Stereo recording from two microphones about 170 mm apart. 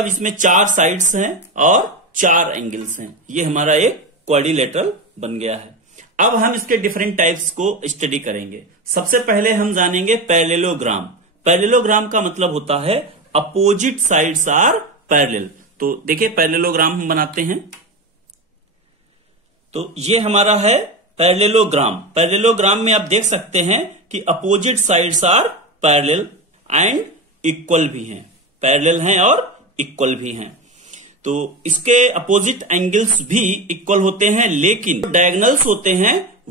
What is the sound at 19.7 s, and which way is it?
Speech, 40° right (ahead or behind).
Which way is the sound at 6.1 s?
55° right (ahead or behind).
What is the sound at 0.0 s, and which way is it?
Speech, 50° right (ahead or behind).